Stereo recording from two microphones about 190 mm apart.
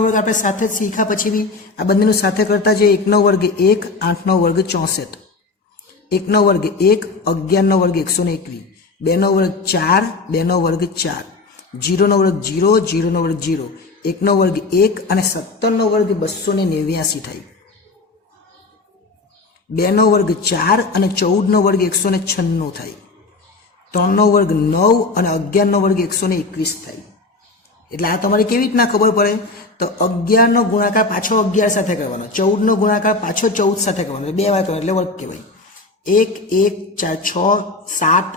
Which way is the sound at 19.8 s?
55° left (ahead or behind).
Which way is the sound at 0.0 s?
40° left (ahead or behind).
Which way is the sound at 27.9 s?
50° left (ahead or behind).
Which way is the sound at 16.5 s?
55° left (ahead or behind).